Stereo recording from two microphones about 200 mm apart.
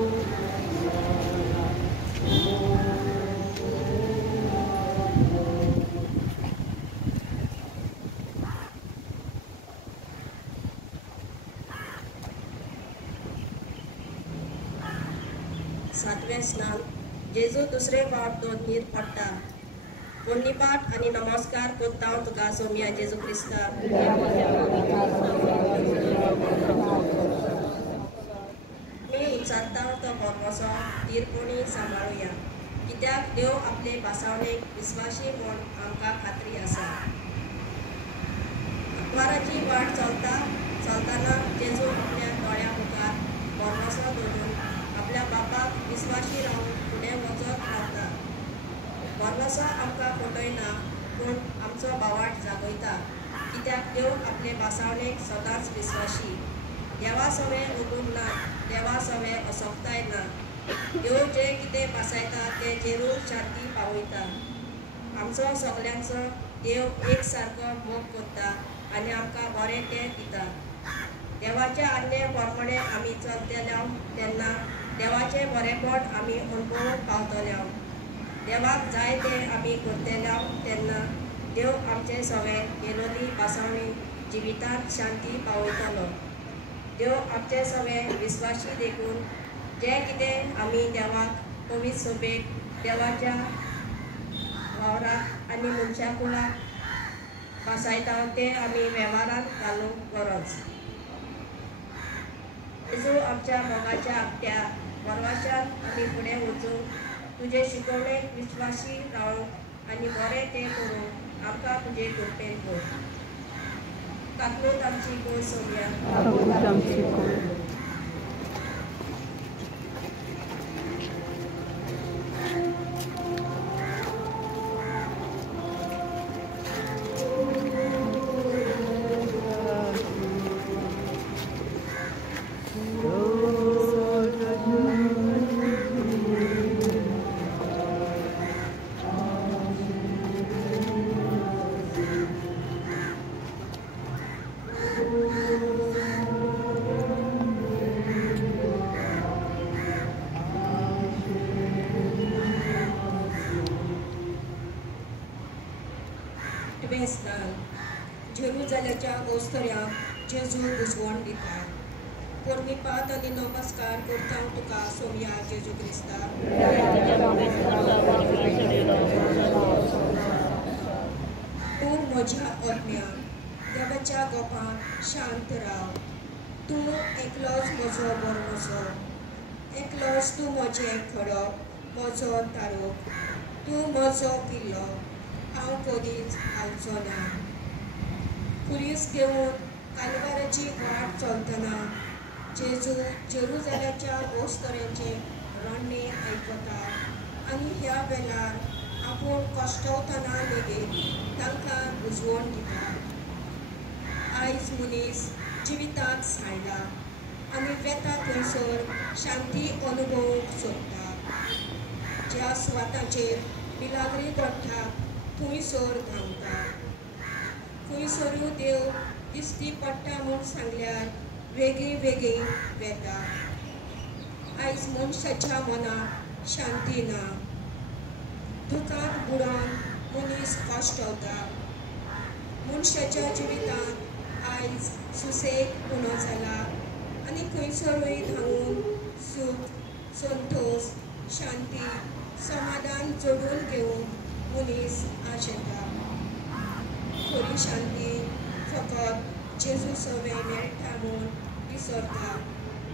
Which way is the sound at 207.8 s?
55° left (ahead or behind).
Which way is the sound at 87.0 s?
50° left (ahead or behind).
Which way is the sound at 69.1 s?
55° left (ahead or behind).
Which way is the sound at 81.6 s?
55° left (ahead or behind).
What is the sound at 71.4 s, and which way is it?
A woman's voice, 55° left (ahead or behind).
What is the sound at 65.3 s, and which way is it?
A woman's voice, 55° left (ahead or behind).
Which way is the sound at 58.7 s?
55° left (ahead or behind).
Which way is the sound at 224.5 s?
55° left (ahead or behind).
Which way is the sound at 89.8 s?
55° left (ahead or behind).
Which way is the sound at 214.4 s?
55° left (ahead or behind).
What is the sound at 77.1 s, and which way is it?
A woman's voice, 55° left (ahead or behind).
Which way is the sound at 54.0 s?
55° left (ahead or behind).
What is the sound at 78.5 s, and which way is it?
A woman's voice, 55° left (ahead or behind).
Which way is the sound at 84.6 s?
55° left (ahead or behind).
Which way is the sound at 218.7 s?
55° left (ahead or behind).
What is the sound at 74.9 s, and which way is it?
A woman's voice, 55° left (ahead or behind).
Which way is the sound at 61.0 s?
55° left (ahead or behind).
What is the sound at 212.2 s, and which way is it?
A woman's voice, 55° left (ahead or behind).